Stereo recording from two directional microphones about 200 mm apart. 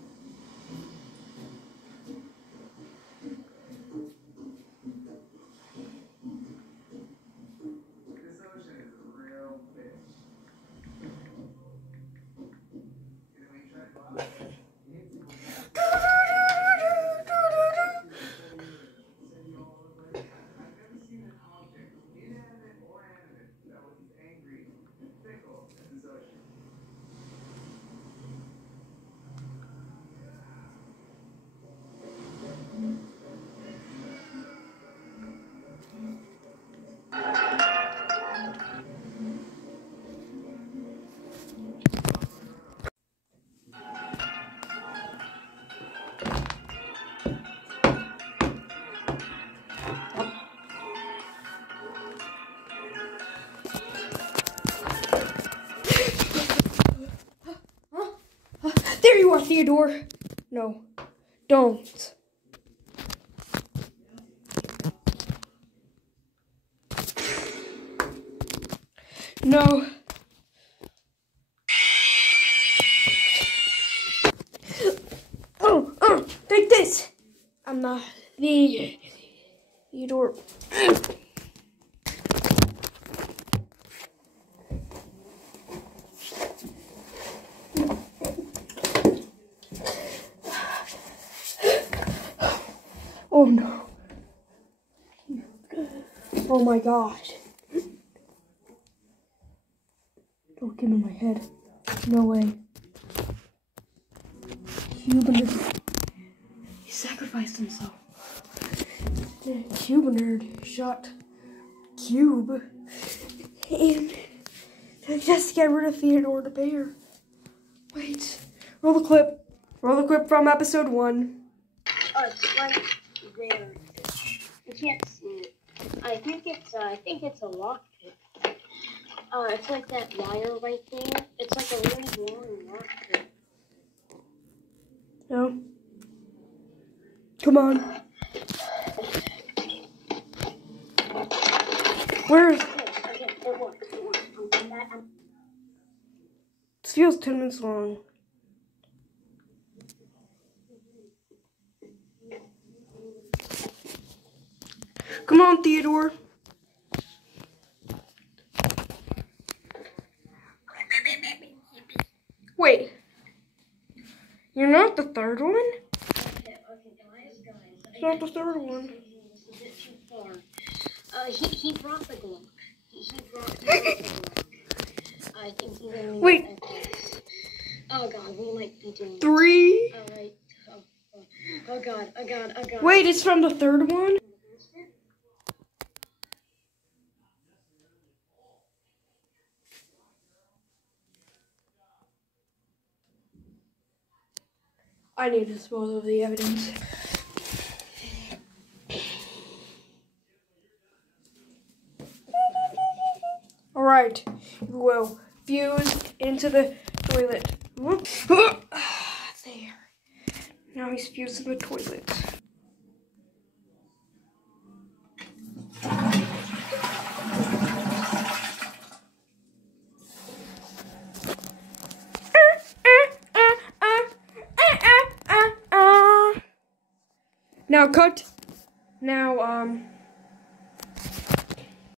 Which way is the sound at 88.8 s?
Centre (ahead or behind).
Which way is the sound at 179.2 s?
Centre (ahead or behind).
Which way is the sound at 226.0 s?
35° right (ahead or behind).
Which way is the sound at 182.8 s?
Centre (ahead or behind).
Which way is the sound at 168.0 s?
Centre (ahead or behind).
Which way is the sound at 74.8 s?
10° left (ahead or behind).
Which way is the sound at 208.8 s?
Centre (ahead or behind).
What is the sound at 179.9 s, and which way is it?
Speech, 25° left (ahead or behind).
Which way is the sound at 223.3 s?
25° right (ahead or behind).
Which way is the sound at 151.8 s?
35° left (ahead or behind).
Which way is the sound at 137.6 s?
35° left (ahead or behind).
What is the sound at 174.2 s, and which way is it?
Tearing, 35° left (ahead or behind).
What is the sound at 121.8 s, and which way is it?
Dishes, 20° left (ahead or behind).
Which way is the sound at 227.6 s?
50° right (ahead or behind).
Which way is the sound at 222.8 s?
5° right (ahead or behind).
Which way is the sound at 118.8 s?
Centre (ahead or behind).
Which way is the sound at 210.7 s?
Centre (ahead or behind).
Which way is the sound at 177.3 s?
20° left (ahead or behind).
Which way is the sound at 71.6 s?
40° right (ahead or behind).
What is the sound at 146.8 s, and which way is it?
Speech, 5° left (ahead or behind).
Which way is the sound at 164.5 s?
5° left (ahead or behind).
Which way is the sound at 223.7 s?
5° left (ahead or behind).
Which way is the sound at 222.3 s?
15° right (ahead or behind).